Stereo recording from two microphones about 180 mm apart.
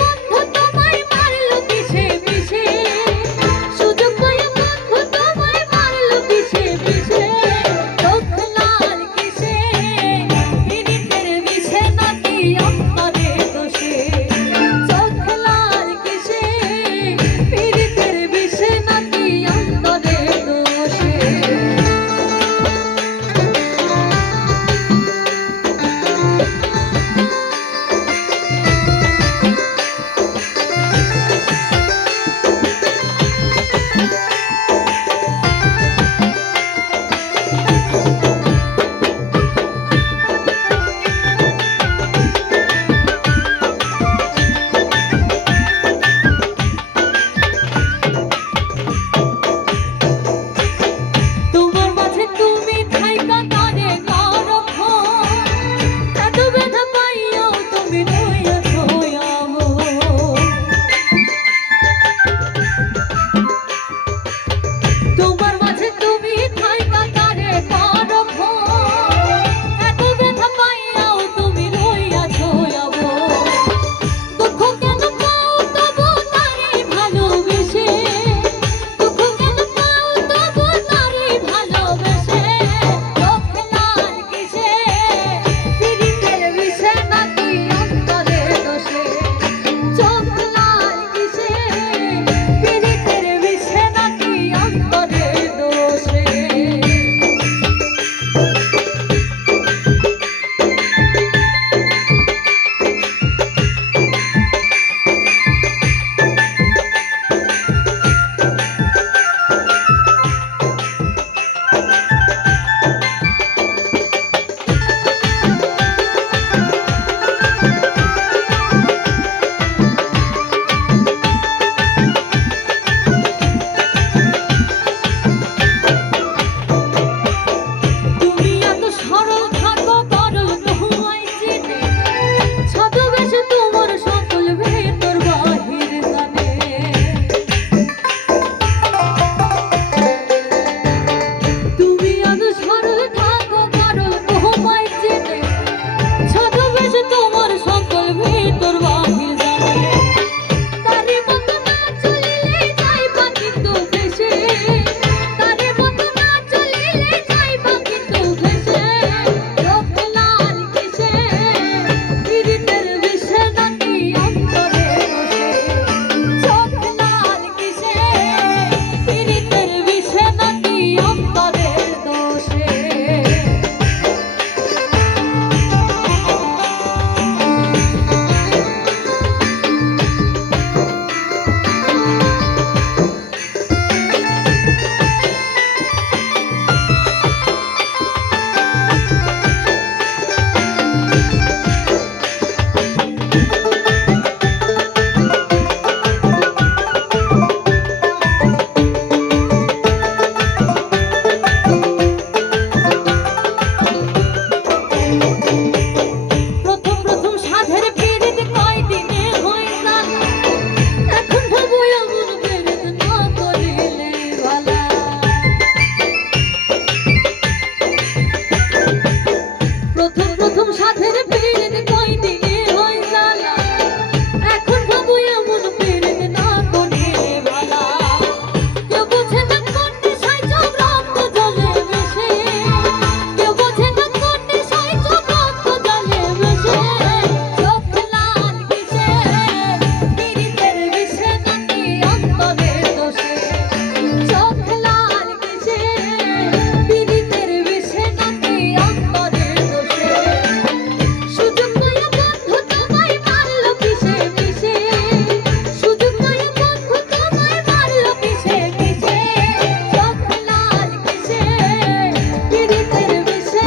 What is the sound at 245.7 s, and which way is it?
Music, 60° left (ahead or behind).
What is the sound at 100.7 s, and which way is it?
Music, 65° left (ahead or behind).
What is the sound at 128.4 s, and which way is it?
Music, 35° left (ahead or behind).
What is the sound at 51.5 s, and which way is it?
Music, 40° left (ahead or behind).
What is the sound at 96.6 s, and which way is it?
Music, 55° left (ahead or behind).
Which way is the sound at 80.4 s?
25° left (ahead or behind).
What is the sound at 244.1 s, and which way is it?
Music, 50° left (ahead or behind).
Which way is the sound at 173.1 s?
45° left (ahead or behind).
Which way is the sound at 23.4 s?
60° left (ahead or behind).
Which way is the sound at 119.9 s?
10° left (ahead or behind).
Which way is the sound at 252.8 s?
60° left (ahead or behind).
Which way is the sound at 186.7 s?
35° left (ahead or behind).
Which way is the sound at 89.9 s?
55° left (ahead or behind).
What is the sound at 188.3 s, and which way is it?
Music, 20° left (ahead or behind).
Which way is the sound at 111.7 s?
40° left (ahead or behind).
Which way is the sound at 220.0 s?
55° left (ahead or behind).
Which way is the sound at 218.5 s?
55° left (ahead or behind).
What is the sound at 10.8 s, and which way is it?
Music, 40° left (ahead or behind).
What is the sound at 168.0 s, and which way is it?
Music, 40° left (ahead or behind).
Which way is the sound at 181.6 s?
60° left (ahead or behind).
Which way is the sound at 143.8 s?
45° left (ahead or behind).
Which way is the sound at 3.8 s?
60° left (ahead or behind).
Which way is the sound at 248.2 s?
55° left (ahead or behind).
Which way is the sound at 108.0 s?
60° left (ahead or behind).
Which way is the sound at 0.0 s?
45° left (ahead or behind).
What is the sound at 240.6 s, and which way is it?
Music, 45° left (ahead or behind).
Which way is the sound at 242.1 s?
45° left (ahead or behind).